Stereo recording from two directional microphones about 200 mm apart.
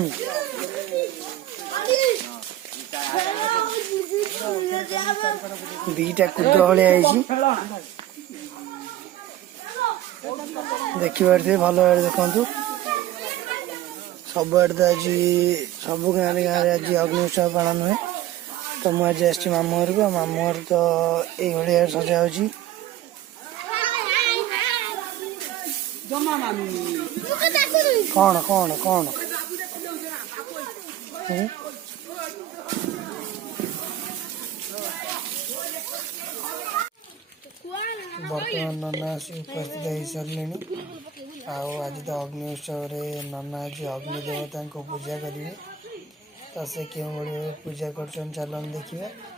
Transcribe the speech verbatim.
दीटा कुद भाई देखिए भल भाई देखु सब आड़े आज सब गाँव गाँव आज अग्नि उत्सव पालन हुए। तो मुझे आज मामू घर को मामू घर तो ये सजा हो कौन कौन कौन बर्तमान नना आसी उपस्थित हो सारे आज तो अग्नि उत्सव नना आज अग्नि देवता को पूजा करेंगे। तो से क्यों पूजा कर चलन देखिए।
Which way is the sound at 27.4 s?
40° left (ahead or behind).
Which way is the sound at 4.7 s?
25° left (ahead or behind).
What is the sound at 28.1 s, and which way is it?
Speech, centre (ahead or behind).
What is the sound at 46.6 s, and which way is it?
Speech, centre (ahead or behind).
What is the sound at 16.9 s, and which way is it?
Speech, 10° right (ahead or behind).